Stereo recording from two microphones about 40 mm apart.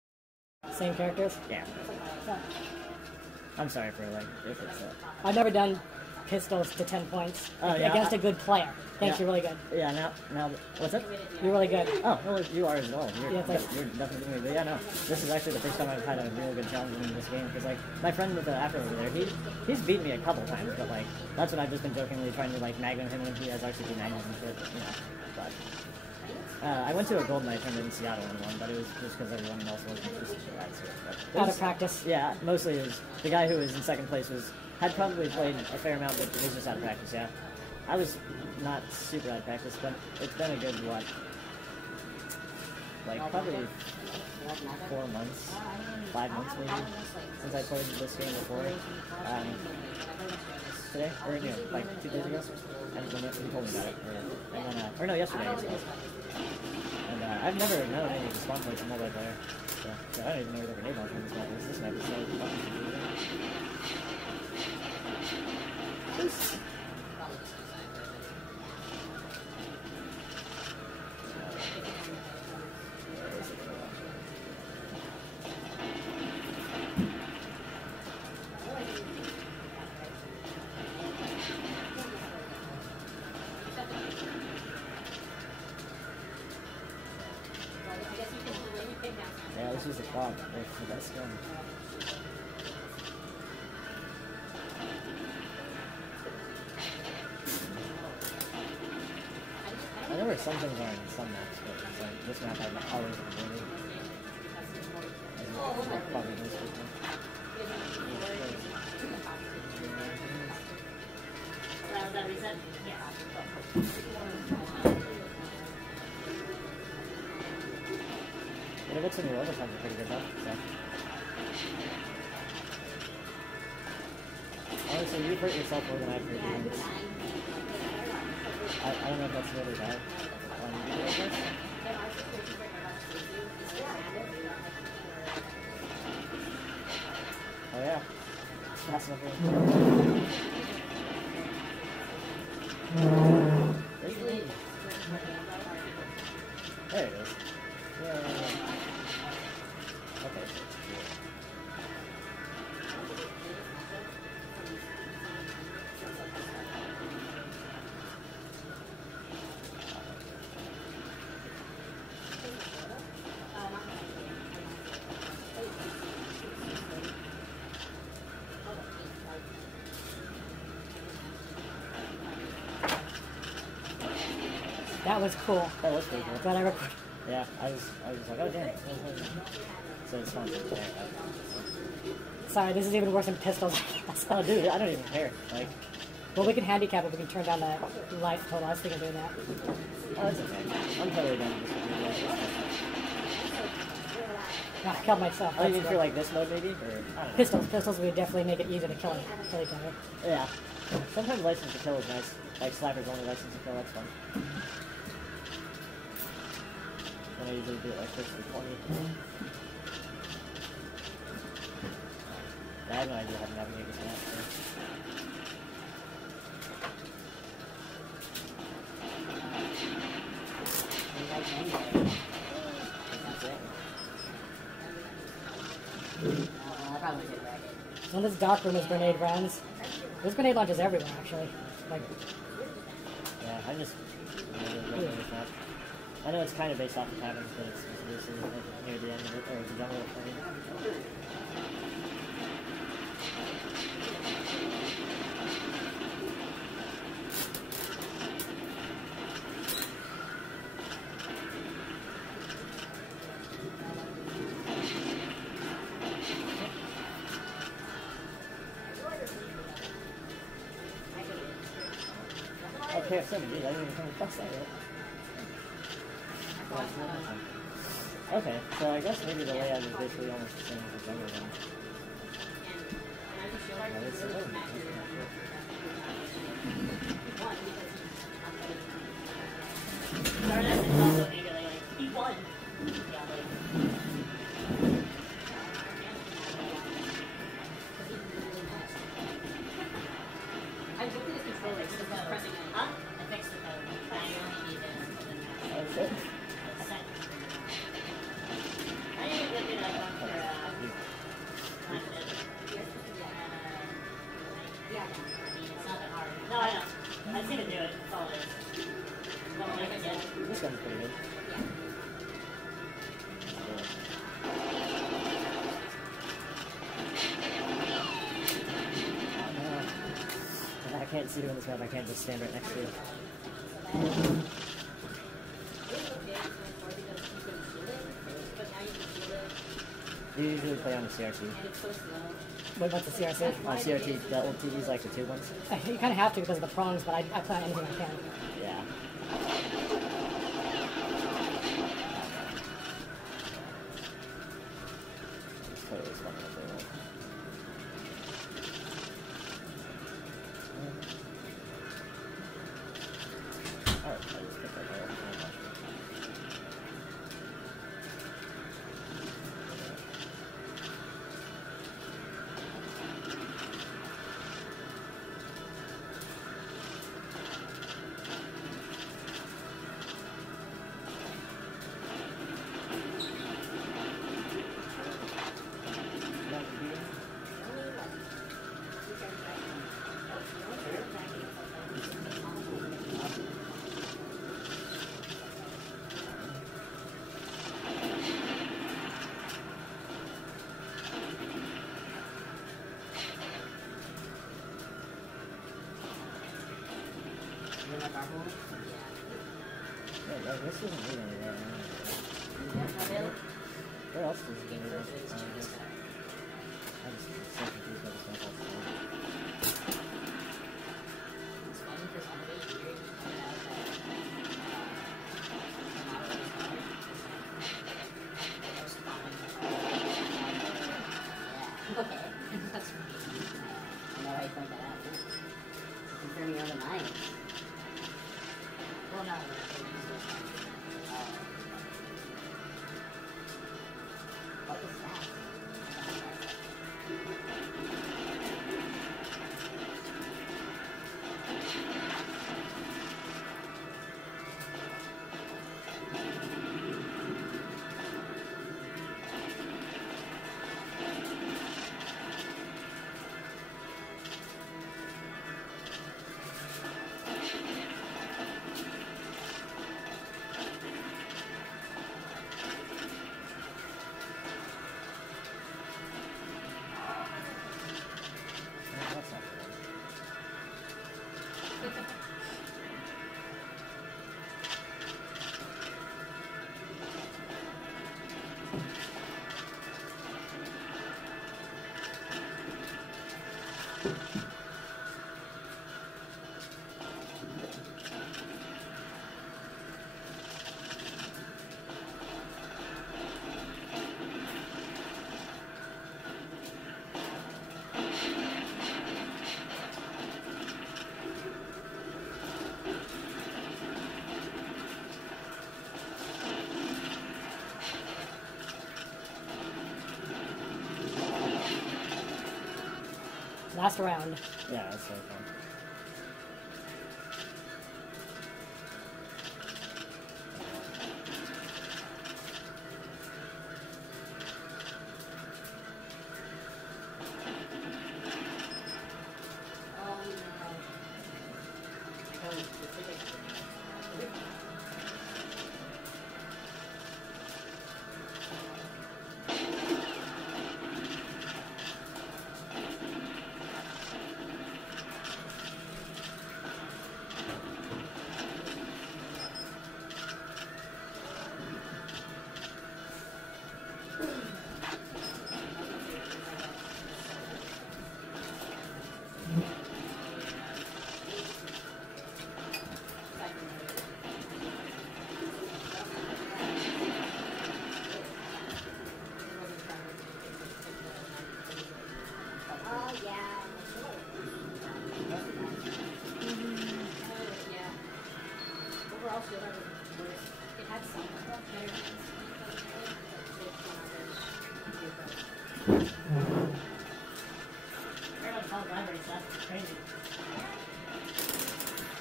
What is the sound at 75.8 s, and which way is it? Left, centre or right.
Music, centre.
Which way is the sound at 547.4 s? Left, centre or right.
Centre.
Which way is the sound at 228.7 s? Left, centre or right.
Left.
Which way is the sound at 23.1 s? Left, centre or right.
Right.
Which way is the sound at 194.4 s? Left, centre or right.
Centre.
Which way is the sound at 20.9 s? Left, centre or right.
Right.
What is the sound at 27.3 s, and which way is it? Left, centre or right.
Speech, right.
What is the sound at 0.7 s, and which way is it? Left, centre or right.
Speech, centre.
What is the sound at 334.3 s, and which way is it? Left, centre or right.
Speech, right.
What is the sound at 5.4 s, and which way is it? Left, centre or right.
A man's voice, centre.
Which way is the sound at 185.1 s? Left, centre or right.
Right.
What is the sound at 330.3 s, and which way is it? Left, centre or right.
Speech, right.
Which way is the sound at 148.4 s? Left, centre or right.
Centre.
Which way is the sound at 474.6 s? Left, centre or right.
Centre.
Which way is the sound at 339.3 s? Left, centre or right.
Centre.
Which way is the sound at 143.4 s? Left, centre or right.
Centre.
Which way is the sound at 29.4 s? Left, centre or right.
Centre.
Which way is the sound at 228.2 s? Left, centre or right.
Left.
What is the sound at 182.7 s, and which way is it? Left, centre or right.
Speech, left.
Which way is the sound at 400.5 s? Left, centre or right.
Centre.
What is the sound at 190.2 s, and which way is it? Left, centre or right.
Speech, right.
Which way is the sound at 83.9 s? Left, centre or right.
Centre.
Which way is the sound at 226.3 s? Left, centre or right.
Centre.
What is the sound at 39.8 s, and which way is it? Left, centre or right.
Speech, centre.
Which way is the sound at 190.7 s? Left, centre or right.
Centre.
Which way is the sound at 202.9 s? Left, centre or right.
Right.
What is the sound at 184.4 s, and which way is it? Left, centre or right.
Speech, right.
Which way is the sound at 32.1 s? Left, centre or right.
Right.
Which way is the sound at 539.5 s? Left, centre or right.
Centre.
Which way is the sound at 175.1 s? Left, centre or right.
Left.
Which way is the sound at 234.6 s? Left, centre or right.
Centre.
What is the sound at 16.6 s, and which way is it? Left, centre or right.
Speech, centre.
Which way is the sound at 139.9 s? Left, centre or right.
Centre.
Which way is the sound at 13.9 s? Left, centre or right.
Right.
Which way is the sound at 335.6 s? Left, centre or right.
Left.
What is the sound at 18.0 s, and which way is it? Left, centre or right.
Speech, right.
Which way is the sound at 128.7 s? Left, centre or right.
Centre.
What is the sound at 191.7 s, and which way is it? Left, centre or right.
Vehicle, centre.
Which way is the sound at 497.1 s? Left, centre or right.
Centre.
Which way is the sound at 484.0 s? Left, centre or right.
Centre.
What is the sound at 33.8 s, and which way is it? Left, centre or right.
Speech, right.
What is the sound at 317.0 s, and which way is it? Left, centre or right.
Vehicle, centre.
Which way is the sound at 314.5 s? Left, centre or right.
Centre.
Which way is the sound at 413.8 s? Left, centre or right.
Centre.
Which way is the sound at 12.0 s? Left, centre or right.
Right.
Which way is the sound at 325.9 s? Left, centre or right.
Centre.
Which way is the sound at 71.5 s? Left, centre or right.
Centre.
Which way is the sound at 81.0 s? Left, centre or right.
Centre.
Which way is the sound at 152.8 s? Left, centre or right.
Centre.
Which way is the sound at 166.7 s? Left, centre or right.
Centre.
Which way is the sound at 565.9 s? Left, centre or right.
Centre.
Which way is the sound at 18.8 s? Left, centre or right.
Right.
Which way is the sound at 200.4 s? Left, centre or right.
Centre.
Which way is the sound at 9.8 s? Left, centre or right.
Right.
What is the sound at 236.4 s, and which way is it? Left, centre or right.
Speech, right.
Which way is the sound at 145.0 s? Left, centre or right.
Centre.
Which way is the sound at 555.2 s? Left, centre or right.
Centre.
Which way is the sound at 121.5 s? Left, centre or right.
Centre.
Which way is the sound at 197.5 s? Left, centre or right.
Left.